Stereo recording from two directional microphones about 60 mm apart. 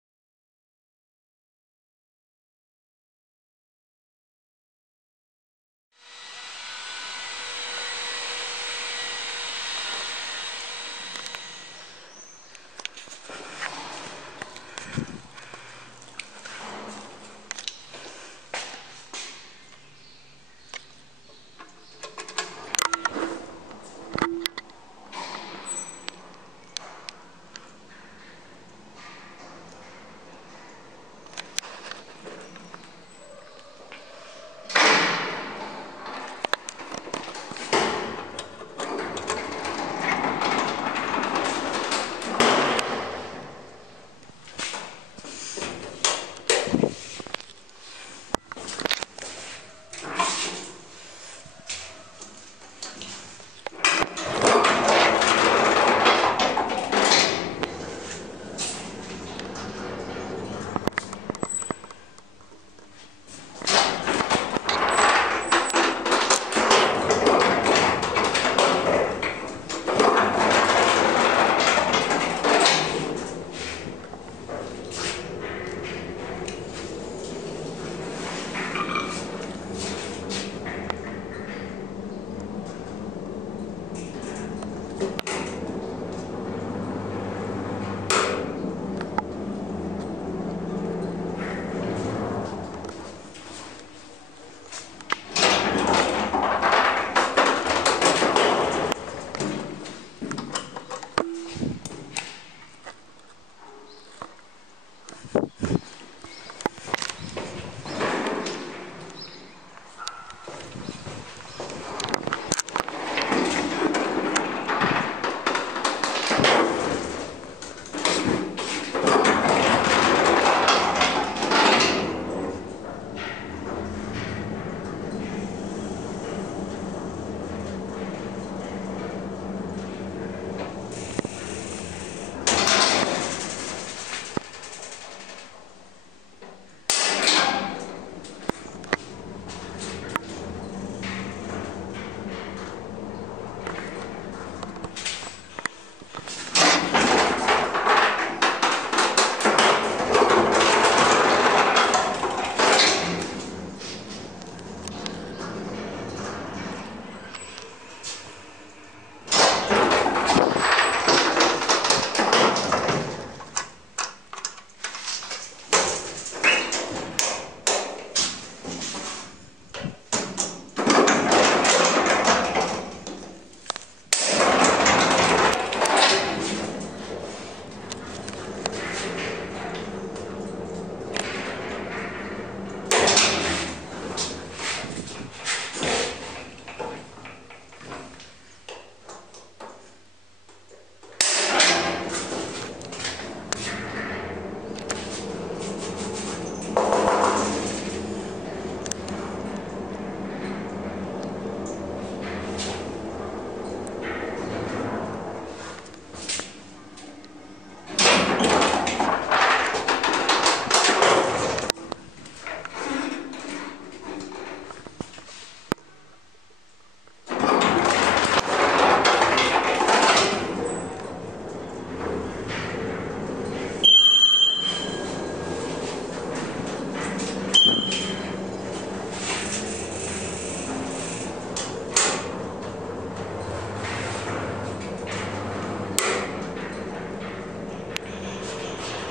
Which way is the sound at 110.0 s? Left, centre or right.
Centre.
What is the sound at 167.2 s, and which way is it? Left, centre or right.
Tap, centre.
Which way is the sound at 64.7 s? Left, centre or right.
Centre.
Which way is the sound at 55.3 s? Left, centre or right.
Left.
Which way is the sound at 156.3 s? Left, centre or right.
Centre.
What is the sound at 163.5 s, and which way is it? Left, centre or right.
Tick-tock, centre.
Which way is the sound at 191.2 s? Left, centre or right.
Centre.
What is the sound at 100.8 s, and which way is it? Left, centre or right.
Tick-tock, left.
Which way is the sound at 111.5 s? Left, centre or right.
Centre.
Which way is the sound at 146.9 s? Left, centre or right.
Centre.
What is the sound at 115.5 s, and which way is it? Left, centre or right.
Fireworks, left.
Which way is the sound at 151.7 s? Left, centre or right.
Centre.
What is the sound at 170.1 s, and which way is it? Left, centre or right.
Door, centre.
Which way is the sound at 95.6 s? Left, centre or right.
Left.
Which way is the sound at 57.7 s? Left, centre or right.
Centre.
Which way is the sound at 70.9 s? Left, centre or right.
Left.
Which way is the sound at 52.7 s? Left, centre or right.
Centre.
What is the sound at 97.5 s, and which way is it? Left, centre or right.
Hammer, left.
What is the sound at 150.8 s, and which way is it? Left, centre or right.
Train, centre.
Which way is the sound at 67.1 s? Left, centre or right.
Left.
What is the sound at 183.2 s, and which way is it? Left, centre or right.
Drawer open or close, centre.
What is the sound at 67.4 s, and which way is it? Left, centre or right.
Tap, left.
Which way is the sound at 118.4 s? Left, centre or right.
Left.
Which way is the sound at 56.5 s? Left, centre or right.
Left.